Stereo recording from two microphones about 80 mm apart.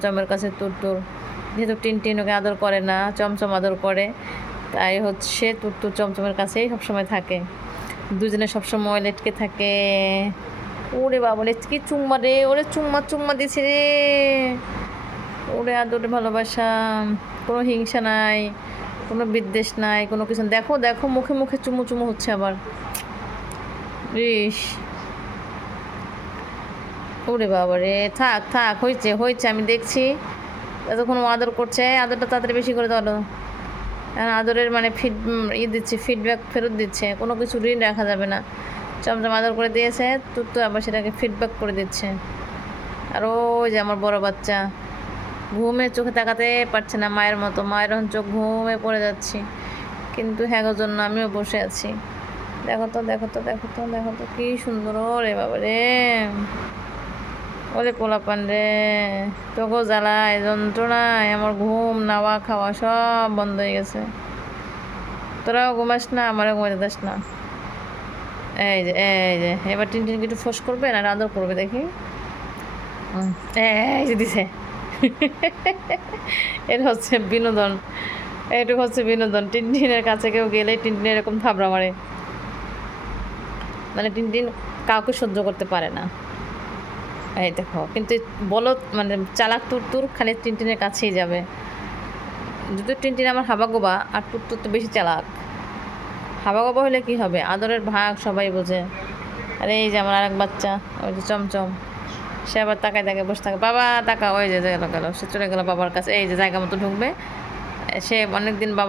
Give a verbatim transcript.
চমের কাছে তুরতুর যেহেতু টিনটিন ওকে আদর করে না, চমচম আদর করে, তাই হচ্ছে তুরতুর চমচমের কাছেই সবসময় থাকে। দুজনে সবসময় লেটকে থাকে। ওরে বাবা রে কি চুম্মা রে, ওরে চুম্মা চুম্মা দিছে রে, ওরে আদরে ভালোবাসা, কোনো হিংসা নাই, কোনো বিদ্বেষ নাই, কোনো কিছু। দেখো দেখো মুখে মুখে চুমু চুমু হচ্ছে আবার। ইস ওরে বাবা রে, থাক থাক হয়েছে হয়েছে, আমি দেখছি এতক্ষণ আদর করছে, আদরটা তাড়াতাড়ি বেশি করে দাও। এখন আদরের মানে ফিড ই দিচ্ছে, ফিডব্যাক ফেরত দিচ্ছে, কোনো কিছু ঋণ রাখা যাবে না। চমচম আদর করে দিয়েছে, তুই তো আবার সেটাকে ফিডব্যাক করে দিচ্ছে। আর ওই যে আমার বড় বাচ্চা ঘুমে চোখে তাকাতে পারছে না মায়ের মতো, মায়ের এখন চোখ ঘুমে পড়ে যাচ্ছি, কিন্তু হ্যাগোর জন্য আমিও বসে আছি। দেখো তো দেখো তো দেখো তো দেখো তো কি সুন্দর রে বাবা রে, ওরে পোলাপান রে, তোকেও জ্বালায় যন্ত্রণায় আমার ঘুম নাওয়া খাওয়া সব বন্ধ হয়ে গেছে। তোরাও ঘুমাস না, আমারও ঘুমাতে দাস না। এই যে এই যে এবার টিনটিন একটু ফোঁস করবে না আদর করবে দেখি। এই যে দিছে এটা হচ্ছে বিনোদন, এইটুকু হচ্ছে বিনোদন। টিনটিনের কাছে কেউ গেলে টিনটিন এরকম থাবড়া মারে, মানে টিনটিন কাউকে সহ্য করতে পারে না। এই দেখো কিন্তু বলো মানে চালাক তুরতুর খালি টিনটিনের কাছেই যাবে। যদিও টিনটিন আমার হাবাগোবা, আর তুরতুর তো বেশি চালাক। হাবাগোবা হলে কি হবে, আদরের ভাগ সবাই বোঝে। আর এই যে আমার আরেক বাচ্চা ওই যে চমচম, সে আবার তাকায় তাকায় বসে থাকে, বাবা তাকা, ওই যে গেল গেল সে চলে গেল বাবার কাছে। এই যে জায়গা মতো ঢুকবে, সে অনেকদিন বাবা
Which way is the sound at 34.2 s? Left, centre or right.
Left.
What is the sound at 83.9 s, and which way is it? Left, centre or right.
Speech, left.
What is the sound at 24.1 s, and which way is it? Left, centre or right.
Speech, left.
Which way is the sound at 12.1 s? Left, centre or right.
Left.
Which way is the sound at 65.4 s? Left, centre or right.
Left.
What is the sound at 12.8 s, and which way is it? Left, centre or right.
Speech, left.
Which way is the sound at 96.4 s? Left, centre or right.
Centre.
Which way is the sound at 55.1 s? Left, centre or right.
Centre.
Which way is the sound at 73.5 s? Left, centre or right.
Left.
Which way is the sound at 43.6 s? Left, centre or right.
Left.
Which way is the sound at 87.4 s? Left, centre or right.
Left.